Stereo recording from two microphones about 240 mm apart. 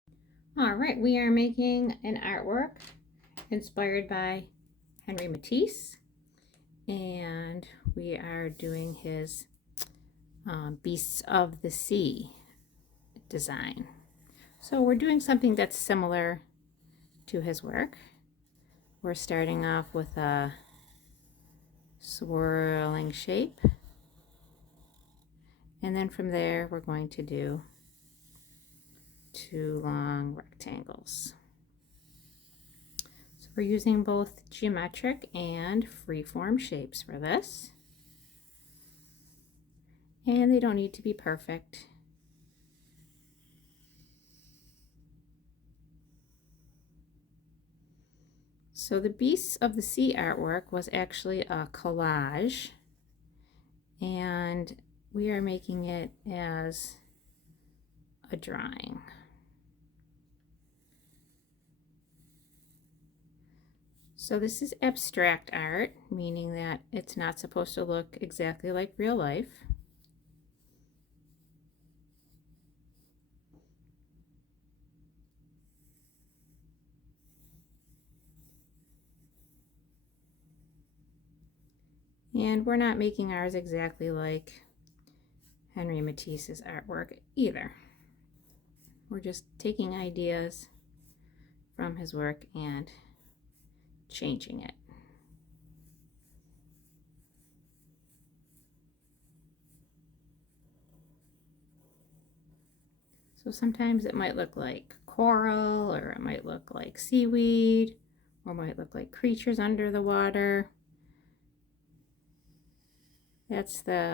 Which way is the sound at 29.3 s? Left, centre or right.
Left.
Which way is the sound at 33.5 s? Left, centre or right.
Left.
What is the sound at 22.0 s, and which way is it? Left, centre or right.
Speech, left.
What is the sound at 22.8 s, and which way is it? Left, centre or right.
Speech, left.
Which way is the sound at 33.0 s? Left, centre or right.
Left.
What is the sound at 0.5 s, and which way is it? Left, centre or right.
Speech, left.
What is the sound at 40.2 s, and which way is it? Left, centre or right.
Speech, left.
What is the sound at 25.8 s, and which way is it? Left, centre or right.
Speech, left.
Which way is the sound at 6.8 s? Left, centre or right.
Left.